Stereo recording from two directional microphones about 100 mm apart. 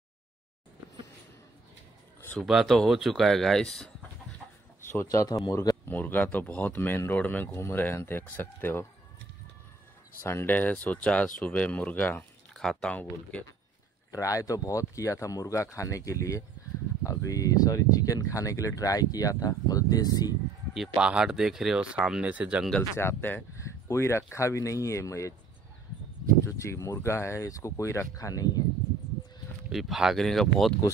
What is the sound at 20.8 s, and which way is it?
Speech, 10° right (ahead or behind).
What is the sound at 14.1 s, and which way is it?
Speech, 35° left (ahead or behind).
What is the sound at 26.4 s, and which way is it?
Speech, 30° left (ahead or behind).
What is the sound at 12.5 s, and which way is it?
Speech, 10° left (ahead or behind).